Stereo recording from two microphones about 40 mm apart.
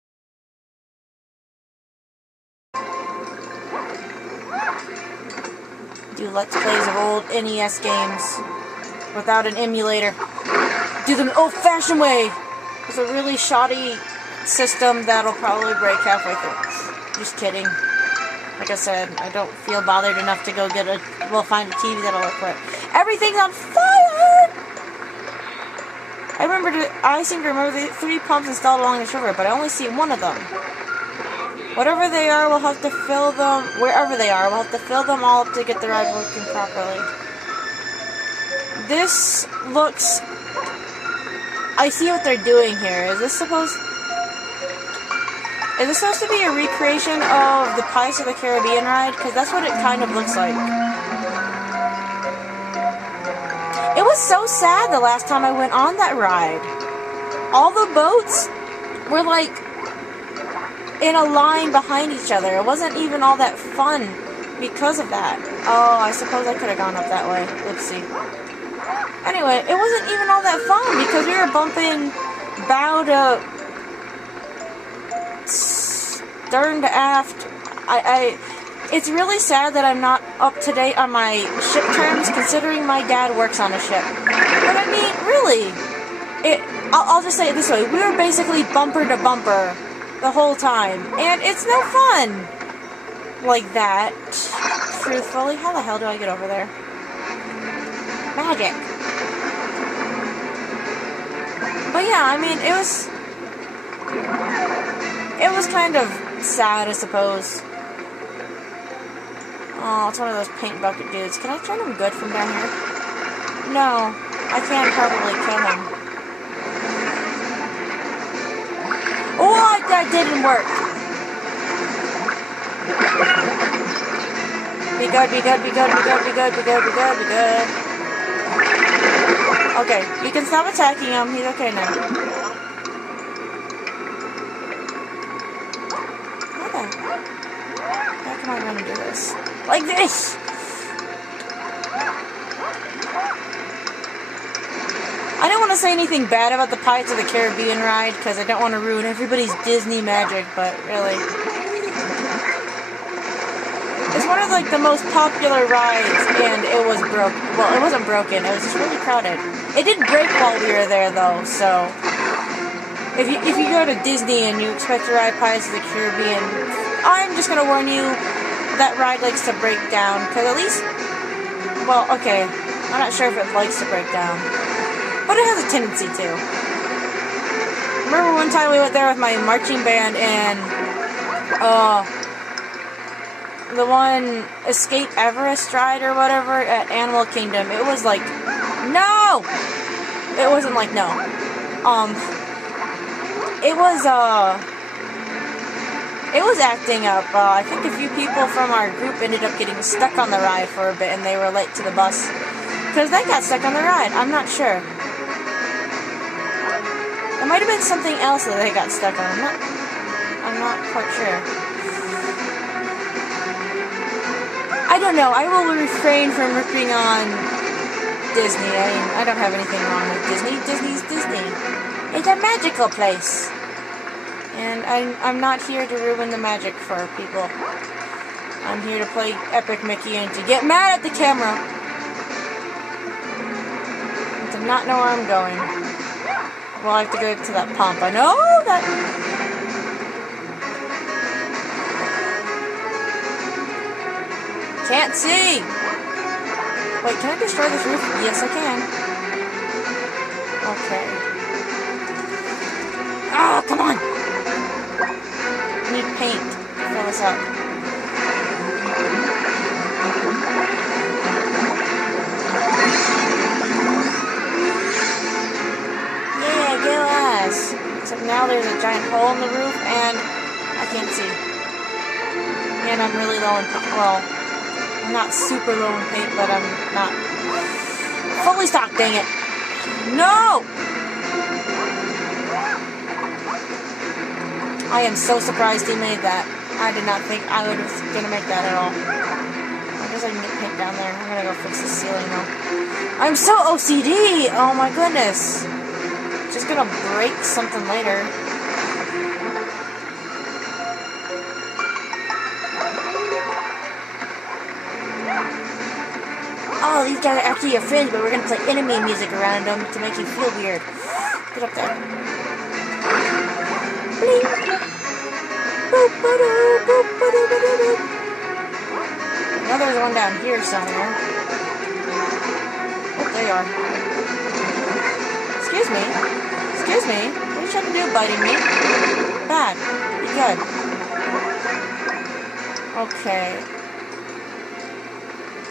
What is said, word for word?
Do Let's Plays of old N E S games without an emulator. Do them the old-fashioned way with a really shoddy system that'll probably break halfway through. Just kidding. Like I said, I don't feel bothered enough to go get a, well, find a T V that'll work for it. Everything's on fire! I remember, to, I seem to remember the three pumps installed along this river, but I only see one of them. Whatever they are, we'll have to fill them, wherever they are, we'll have to fill them all up to get the ride working properly. This looks, I see what they're doing here. Is this supposed, is this supposed to be a recreation of the Pirates of the Caribbean ride? Because that's what it kind of looks like. It was so sad the last time I went on that ride. All the boats were like in a line behind each other. It wasn't even all that fun because of that. Oh, I suppose I could have gone up that way. Oopsie. Anyway, it wasn't even all that fun because we were bumping bow to stern to aft. I, I, it's really sad that I'm not up to date on my ship terms, considering my dad works on a ship. But I mean, really, it. I'll, I'll just say it this way: we were basically bumper to bumper the whole time, and it's no fun like that. Truthfully, how the hell do I get over there? Magic. But yeah, I mean, it was, it was kind of sad, I suppose. Oh, it's one of those paint bucket dudes. Can I turn him good from down here? No, I can't probably kill him. What? That didn't work. Be good, be good, be good, be good, be good, be good, be good, be good. Okay, you can stop attacking him. He's okay now. How the heck am I going to do this? Like this! I don't want to say anything bad about the Pirates of the Caribbean ride, because I don't want to ruin everybody's Disney magic, but really. It's one of like the most popular rides, and it was broke. Well, it wasn't broken. It was just really crowded. It did break while we were there, though. So, if you if you go to Disney and you expect to ride Pirates of the Caribbean, I'm just gonna warn you, that ride likes to break down. Because at least, well, okay, I'm not sure if it likes to break down, but it has a tendency to. Remember one time we went there with my marching band, and uh. the one Escape Everest ride or whatever at Animal Kingdom, it was like, no! It wasn't like, no. Um, it was, uh, it was acting up. Uh, I think a few people from our group ended up getting stuck on the ride for a bit, and they were late to the bus. Because they got stuck on the ride, I'm not sure. It might have been something else that they got stuck on. I'm not, I'm not quite sure. I don't know. I will refrain from ripping on Disney. I mean, I don't have anything wrong with Disney. Disney's Disney. It's a magical place. And I'm, I'm not here to ruin the magic for people. I'm here to play Epic Mickey and to get mad at the camera. And to not know where I'm going. Well, I have to go to that pump. I know that... Can't see! Wait, can I destroy this roof? Yes, I can. Okay. Ah, oh, come on! I need paint to fill this up. Yeah, go us! Except now there's a giant hole in the roof and I can't see. And I'm really low in paint. Well, I'm not super low in paint, but I'm not fully stocked, dang it. No! I am so surprised he made that. I did not think I was going to make that at all. I guess I can get paint down there. I'm going to go fix the ceiling though. I'm so O C D! Oh my goodness. Just going to break something later. Oh, these guys are actually your friends, but we're gonna play enemy music around them to make you feel weird. Get up there. Bling. Now there's one down here somewhere. Oh, there you are. Excuse me. Excuse me. What are you trying to do, biting me? Bad. Be good. Okay.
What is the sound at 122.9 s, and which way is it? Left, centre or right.
Music, centre.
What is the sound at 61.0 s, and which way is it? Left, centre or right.
Speech, left.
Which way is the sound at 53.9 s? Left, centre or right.
Left.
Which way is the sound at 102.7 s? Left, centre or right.
Left.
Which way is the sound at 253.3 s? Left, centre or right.
Left.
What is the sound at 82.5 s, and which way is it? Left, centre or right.
Speech, left.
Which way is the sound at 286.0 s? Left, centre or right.
Left.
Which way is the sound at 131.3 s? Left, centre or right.
Left.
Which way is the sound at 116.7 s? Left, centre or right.
Centre.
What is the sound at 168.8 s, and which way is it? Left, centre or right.
Speech, left.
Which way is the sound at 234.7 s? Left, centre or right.
Left.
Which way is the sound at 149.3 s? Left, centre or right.
Left.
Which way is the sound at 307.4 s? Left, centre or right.
Left.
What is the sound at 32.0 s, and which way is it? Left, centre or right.
A woman's voice, left.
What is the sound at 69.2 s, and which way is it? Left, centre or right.
A woman's voice, left.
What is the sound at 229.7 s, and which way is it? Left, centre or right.
Speech, left.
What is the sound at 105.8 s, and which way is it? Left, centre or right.
A woman's voice, left.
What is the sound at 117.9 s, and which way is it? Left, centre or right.
Music, centre.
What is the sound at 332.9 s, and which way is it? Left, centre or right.
A woman's voice, left.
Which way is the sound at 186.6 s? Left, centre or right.
Left.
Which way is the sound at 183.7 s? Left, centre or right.
Left.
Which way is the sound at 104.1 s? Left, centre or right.
Centre.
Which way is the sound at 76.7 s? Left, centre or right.
Left.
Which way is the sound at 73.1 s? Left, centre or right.
Left.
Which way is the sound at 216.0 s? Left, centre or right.
Left.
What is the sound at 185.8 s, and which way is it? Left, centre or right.
Speech, left.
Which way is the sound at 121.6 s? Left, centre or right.
Centre.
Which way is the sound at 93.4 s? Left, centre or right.
Left.